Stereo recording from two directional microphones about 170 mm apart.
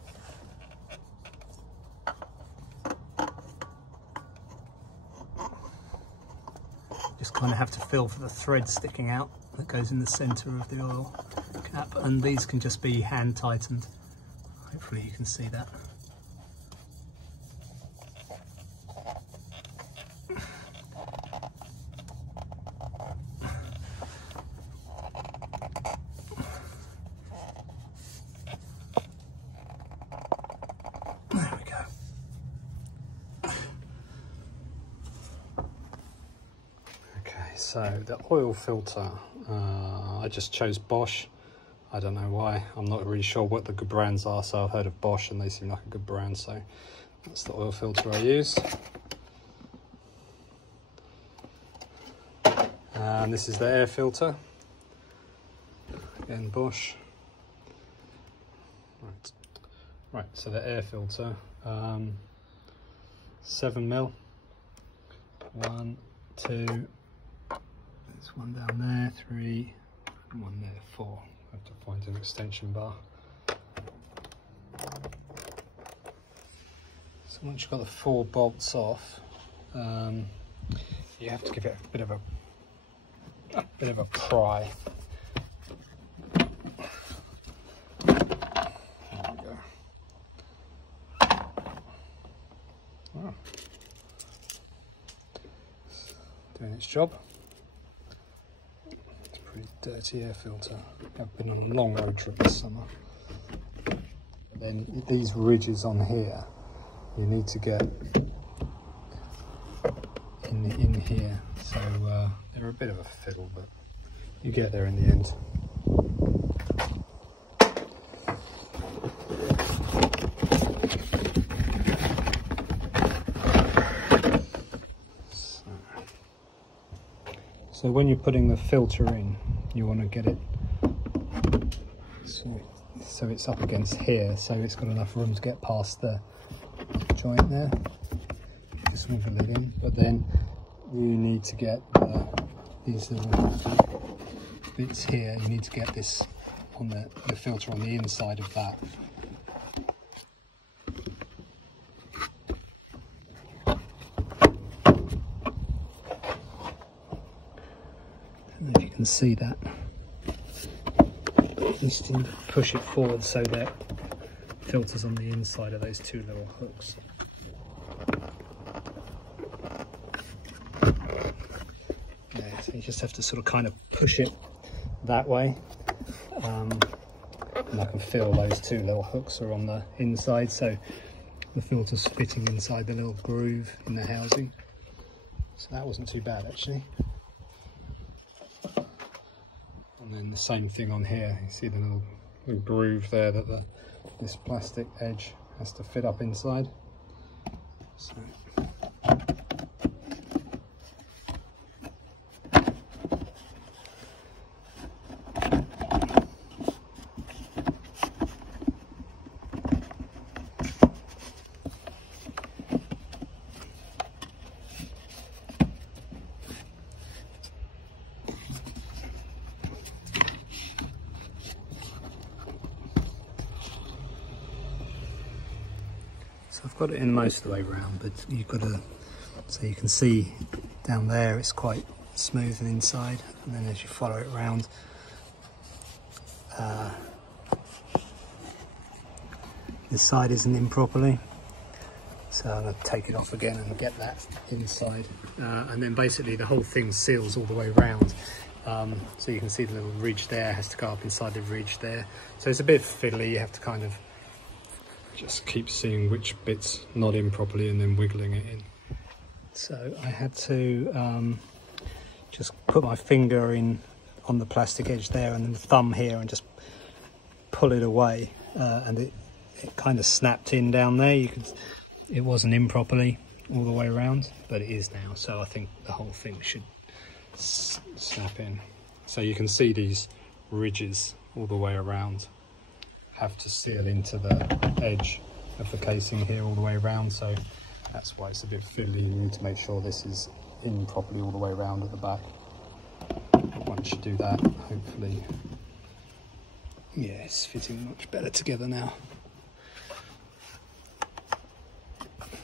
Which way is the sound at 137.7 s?
15° right (ahead or behind).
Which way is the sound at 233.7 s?
Centre (ahead or behind).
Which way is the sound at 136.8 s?
15° right (ahead or behind).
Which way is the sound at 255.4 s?
5° left (ahead or behind).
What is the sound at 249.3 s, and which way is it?
Speech, 15° left (ahead or behind).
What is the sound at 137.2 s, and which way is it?
Speech, 20° right (ahead or behind).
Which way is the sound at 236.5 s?
Centre (ahead or behind).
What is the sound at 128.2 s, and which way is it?
Speech, 10° right (ahead or behind).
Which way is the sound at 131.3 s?
10° right (ahead or behind).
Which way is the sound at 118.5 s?
10° right (ahead or behind).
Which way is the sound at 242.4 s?
10° left (ahead or behind).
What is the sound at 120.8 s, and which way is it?
Horse, 10° right (ahead or behind).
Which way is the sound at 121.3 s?
10° right (ahead or behind).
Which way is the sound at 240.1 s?
10° left (ahead or behind).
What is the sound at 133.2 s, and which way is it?
Speech, 10° right (ahead or behind).